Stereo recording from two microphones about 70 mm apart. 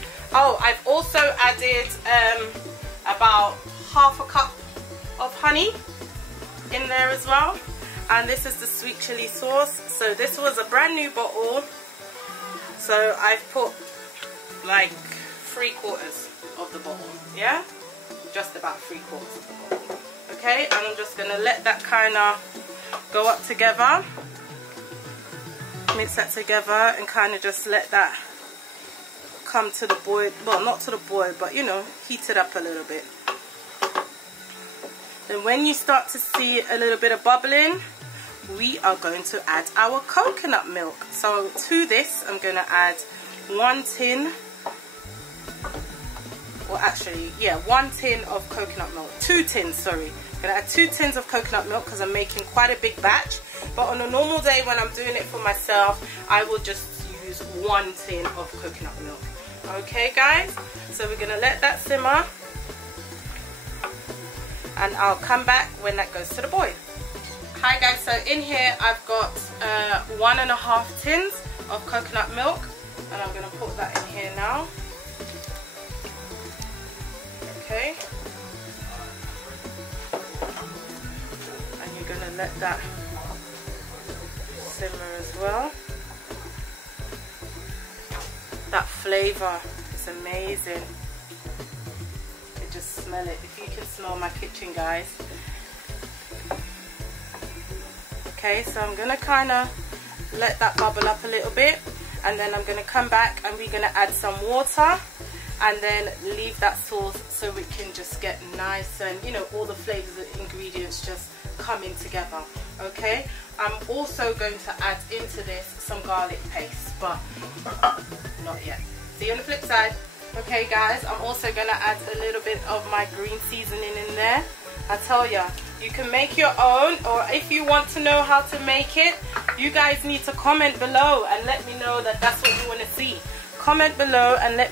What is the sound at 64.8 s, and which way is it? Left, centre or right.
Speech, centre.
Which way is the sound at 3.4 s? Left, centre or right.
Centre.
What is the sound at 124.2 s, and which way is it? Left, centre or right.
A woman's voice, right.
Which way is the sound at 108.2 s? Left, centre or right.
Centre.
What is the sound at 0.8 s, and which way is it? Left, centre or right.
Speech, centre.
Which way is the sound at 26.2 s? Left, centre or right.
Right.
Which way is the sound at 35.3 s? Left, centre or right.
Right.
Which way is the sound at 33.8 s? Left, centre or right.
Centre.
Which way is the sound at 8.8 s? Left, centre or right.
Right.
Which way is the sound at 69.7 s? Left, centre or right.
Centre.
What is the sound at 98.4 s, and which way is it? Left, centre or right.
Speech, right.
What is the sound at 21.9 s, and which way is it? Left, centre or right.
Speech, right.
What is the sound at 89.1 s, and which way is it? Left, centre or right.
Speech, right.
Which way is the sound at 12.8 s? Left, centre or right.
Right.